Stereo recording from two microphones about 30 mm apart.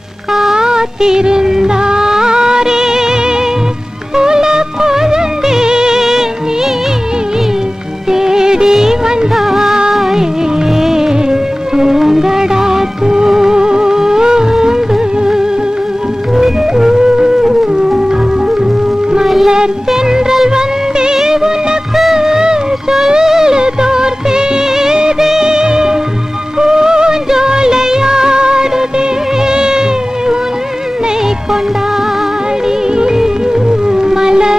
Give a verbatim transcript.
காத்திருந்தாரே குல குழந்தே நீ தேடி வந்தாயே தூங்கடா தூங்கு மலர் தென்றல் வந்தே உனக்கு சொல்லுதோர் சேதி பூஞ்சோலையாடுதே உன்னை கொண்டாடி மலர்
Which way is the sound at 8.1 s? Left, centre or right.
Centre.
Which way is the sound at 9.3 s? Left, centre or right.
Centre.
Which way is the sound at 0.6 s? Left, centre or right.
Right.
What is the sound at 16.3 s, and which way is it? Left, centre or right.
Music, centre.